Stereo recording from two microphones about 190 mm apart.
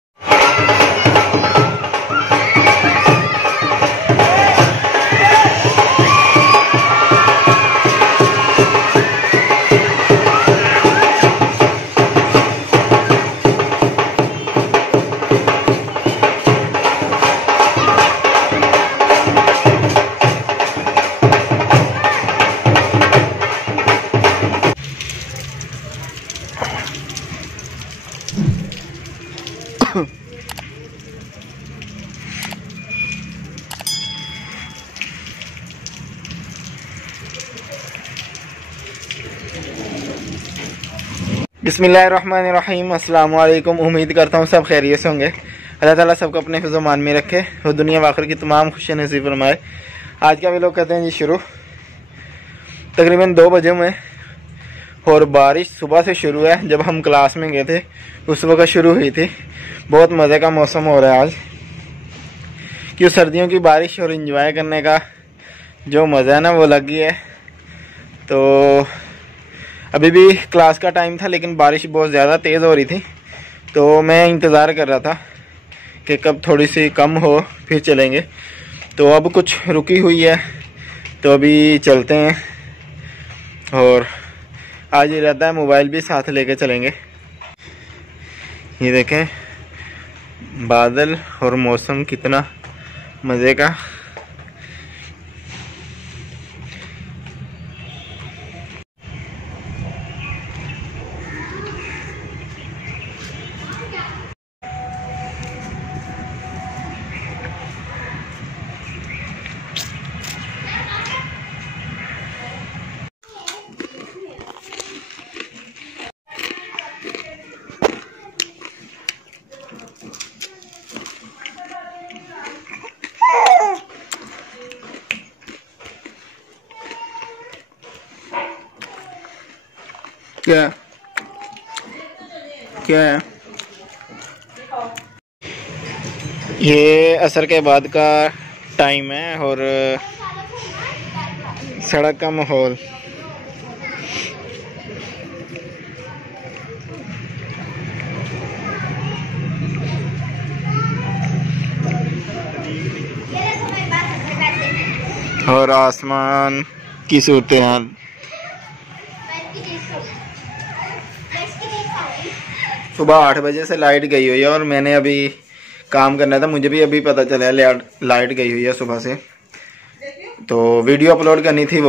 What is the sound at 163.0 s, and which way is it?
A man's voice, 5° right (ahead or behind).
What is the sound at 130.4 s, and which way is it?
Speech, 65° left (ahead or behind).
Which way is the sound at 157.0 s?
45° right (ahead or behind).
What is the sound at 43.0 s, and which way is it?
Speech, 10° right (ahead or behind).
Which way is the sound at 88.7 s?
5° right (ahead or behind).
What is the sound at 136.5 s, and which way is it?
Speech, centre (ahead or behind).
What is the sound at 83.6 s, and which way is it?
A man's voice, 10° right (ahead or behind).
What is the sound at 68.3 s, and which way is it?
A man's voice, 10° right (ahead or behind).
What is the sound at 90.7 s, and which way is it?
Speech, 10° right (ahead or behind).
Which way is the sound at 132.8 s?
65° left (ahead or behind).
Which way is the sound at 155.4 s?
10° right (ahead or behind).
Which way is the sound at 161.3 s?
60° right (ahead or behind).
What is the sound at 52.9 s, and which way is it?
Speech, 10° right (ahead or behind).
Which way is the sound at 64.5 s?
10° right (ahead or behind).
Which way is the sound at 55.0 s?
10° right (ahead or behind).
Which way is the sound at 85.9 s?
10° right (ahead or behind).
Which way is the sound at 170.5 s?
5° right (ahead or behind).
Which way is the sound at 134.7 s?
15° left (ahead or behind).